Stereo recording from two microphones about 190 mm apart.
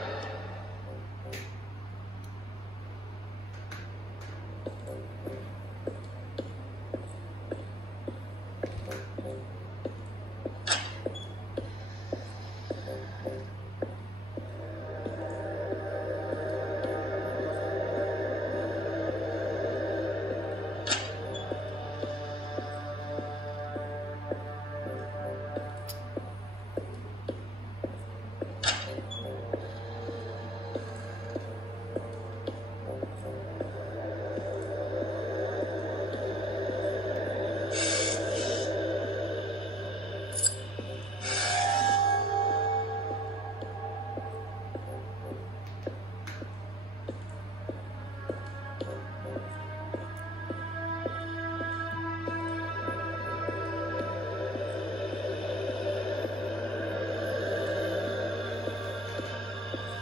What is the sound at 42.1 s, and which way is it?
Music, 20° left (ahead or behind).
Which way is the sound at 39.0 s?
30° right (ahead or behind).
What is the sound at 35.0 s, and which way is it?
Music, 30° right (ahead or behind).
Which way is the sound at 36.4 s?
30° right (ahead or behind).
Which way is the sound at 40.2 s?
Centre (ahead or behind).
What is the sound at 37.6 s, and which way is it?
Snort, 20° left (ahead or behind).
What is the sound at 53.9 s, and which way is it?
Music, 5° left (ahead or behind).